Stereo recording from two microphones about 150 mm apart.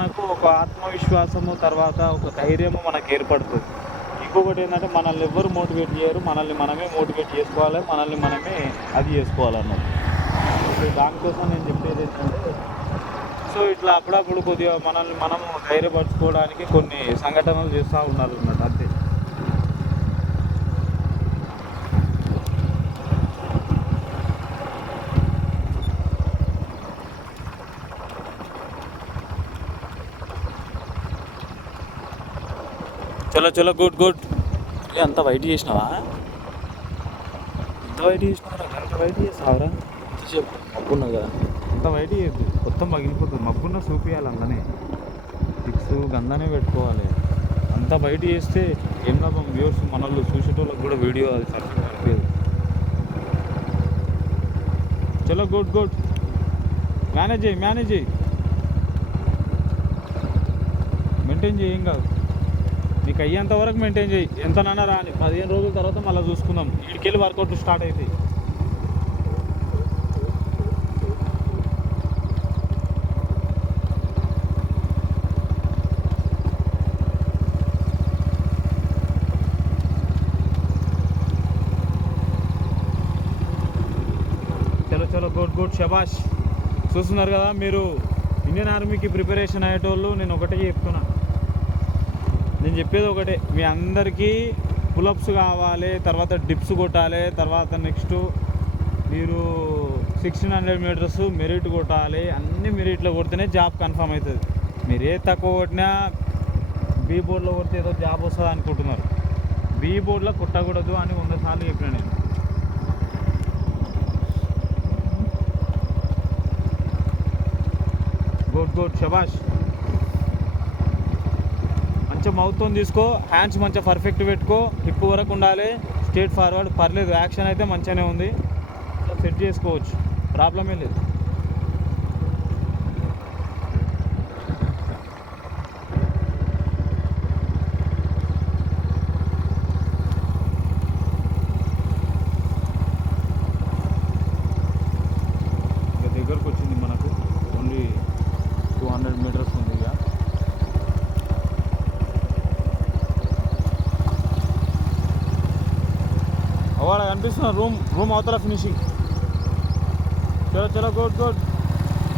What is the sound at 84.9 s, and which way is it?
Vehicle, 90° left.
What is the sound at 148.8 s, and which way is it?
Vehicle, 25° left (ahead or behind).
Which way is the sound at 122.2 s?
90° left.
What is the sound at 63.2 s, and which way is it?
Speech, 90° left.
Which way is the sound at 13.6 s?
90° left.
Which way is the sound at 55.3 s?
90° left.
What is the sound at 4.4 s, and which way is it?
Speech, 55° left (ahead or behind).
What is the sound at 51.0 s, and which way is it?
Speech, 90° left.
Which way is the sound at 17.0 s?
90° left.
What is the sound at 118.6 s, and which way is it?
Speech, 90° left.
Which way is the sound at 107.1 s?
85° left.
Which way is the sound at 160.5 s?
35° left (ahead or behind).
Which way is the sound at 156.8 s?
30° left (ahead or behind).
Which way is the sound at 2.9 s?
90° left.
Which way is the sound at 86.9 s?
80° left.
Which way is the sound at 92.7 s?
75° left (ahead or behind).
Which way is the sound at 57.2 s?
85° left.